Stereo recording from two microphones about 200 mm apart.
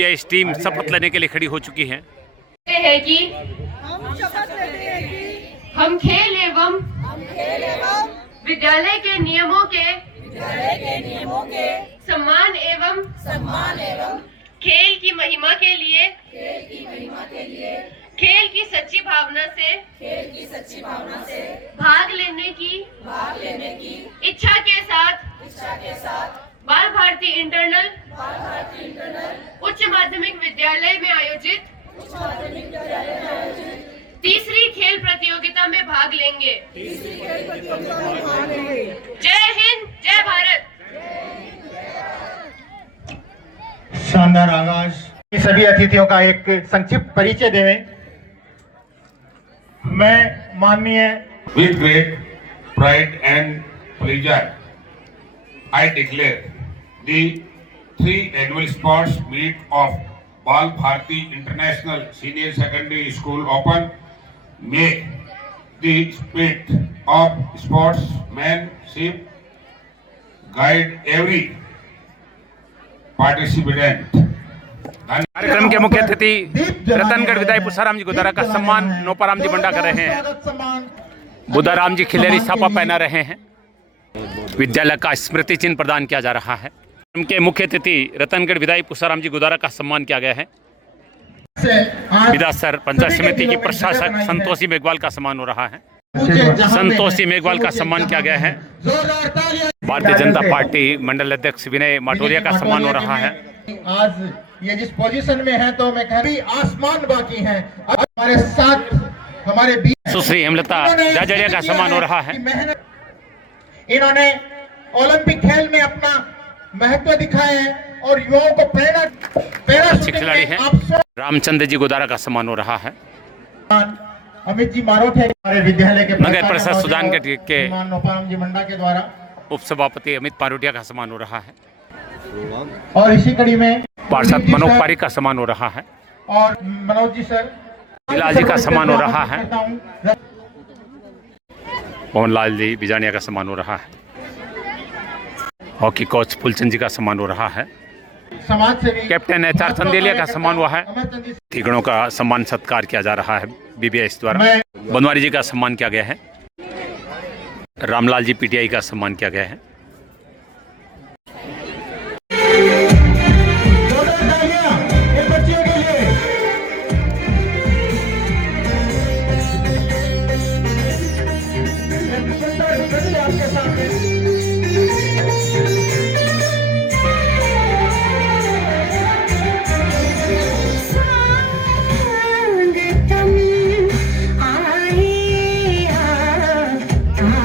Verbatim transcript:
इस टीम शपथ लेने के लिए खड़ी हो चुकी है है कि हम शपथ लेते हैं कि हम खेल एवं विद्यालय के नियमों के विद्यालय के नियमों के सम्मान एवं सम्मान एवं खेल की महिमा के लिए खेल की महिमा के लिए खेल की सच्ची भावना से खेल की सच्ची भावना से भाग लेने की भाग लेने की इच्छा के साथ इच्छा के साथ बाल भारती इंटरनल बाल भारती इंटरनल उच्च माध्यमिक विद्यालय में आयोजित उच्च माध्यमिक विद्यालय में आयोजित तीसरी खेल प्रतियोगिता में भाग लेंगे तीसरी खेल प्रतियोगिता में भाग लेंगे। जय हिंद, जय भारत। शानदार आगाज। सभी अतिथियों का एक संक्षिप्त परिचय दें। मैं माननीय with great pride and pleasure I declare the three annual sports meet of Bal Bharti International Senior Secondary School open. May the spirit of sportsmanship guide every participant. कार्यक्रम के मुख्य अतिथि रतनगढ़ विधायक बुधाराम जी गुदारा का सम्मान नोपाराम जी बंडा कर रहे हैं। बुधाराम जी खिलेरी छापा पहना रहे हैं। विद्यालय का स्मृति चिन्ह प्रदान किया जा रहा है। उनके मुख्य अतिथि रतनगढ़ विधायक पुष्पाराम जी गुदारा का सम्मान किया गया है। विधासर पंचायत समिति की प्रशासक संतोषी मेघवाल का सम्मान हो रहा है। संतोषी मेघवाल का सम्मान किया गया है। भारतीय जनता पार्टी मंडल अध्यक्ष विनय माटोरिया का सम्मान हो रहा है। आज ये जिस पोजीशन में है तो मैं कह रही आसमान बाकी है। हमारे साथ हमारे सुश्री हेमलता जाजड़िया का सम्मान हो रहा है। इन्होंने ओलंपिक खेल में अपना महत्व दिखाया है और युवाओं को प्रेरणा प्रेरणा खिलाड़ी हैं। रामचंद्र जी गुदारा का सम्मान हो रहा है। अमित जी मारोट है हमारे विद्यालय के नगर परिषद सुजानगढ़ के नोपाराम जी मंडा के द्वारा उप सभापति अमित पारोटिया का सम्मान हो रहा है। और इसी कड़ी में पार्षद मनोज पारी का सम्मान हो रहा है। और मनोज जी सर बिलाल जी का सम्मान हो रहा है। मोहनलाल जी बिजानिया का सम्मान हो रहा है। हॉकी कोच फुलचंद जी का सम्मान हो रहा है। कैप्टन एच आर चंदेलिया का सम्मान हुआ है। ठिगड़ों का सम्मान सत्कार किया जा रहा है बीबीएस द्वारा। बनवारी जी का सम्मान किया गया है। रामलाल जी पीटीआई का सम्मान किया गया है।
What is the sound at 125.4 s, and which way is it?
Speech, 40° left (ahead or behind).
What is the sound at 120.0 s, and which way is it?
Speech, centre (ahead or behind).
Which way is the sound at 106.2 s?
25° left (ahead or behind).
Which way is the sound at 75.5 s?
Centre (ahead or behind).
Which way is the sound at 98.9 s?
60° left (ahead or behind).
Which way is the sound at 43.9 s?
35° left (ahead or behind).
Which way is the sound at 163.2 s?
35° right (ahead or behind).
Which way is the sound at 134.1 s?
Centre (ahead or behind).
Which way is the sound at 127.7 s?
50° left (ahead or behind).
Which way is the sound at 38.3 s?
45° left (ahead or behind).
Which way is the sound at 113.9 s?
70° left (ahead or behind).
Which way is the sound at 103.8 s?
60° left (ahead or behind).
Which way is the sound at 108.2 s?
65° left (ahead or behind).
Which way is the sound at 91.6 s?
55° left (ahead or behind).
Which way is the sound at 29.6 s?
35° right (ahead or behind).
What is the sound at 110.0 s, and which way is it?
A man's voice, centre (ahead or behind).